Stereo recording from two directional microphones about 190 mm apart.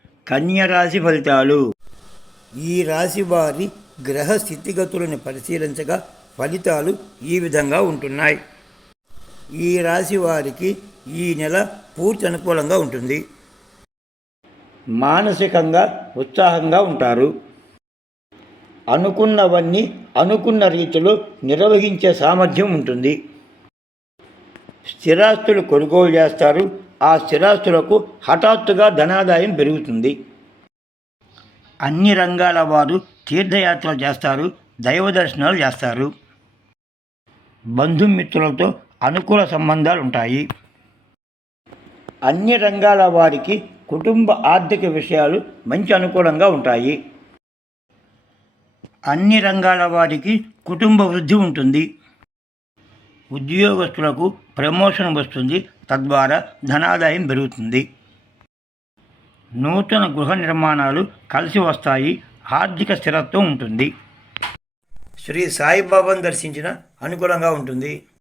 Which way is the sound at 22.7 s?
10° right (ahead or behind).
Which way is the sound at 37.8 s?
10° right (ahead or behind).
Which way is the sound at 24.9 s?
5° right (ahead or behind).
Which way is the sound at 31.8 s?
5° left (ahead or behind).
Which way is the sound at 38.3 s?
10° right (ahead or behind).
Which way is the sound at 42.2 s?
15° right (ahead or behind).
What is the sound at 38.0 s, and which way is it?
Speech, 25° right (ahead or behind).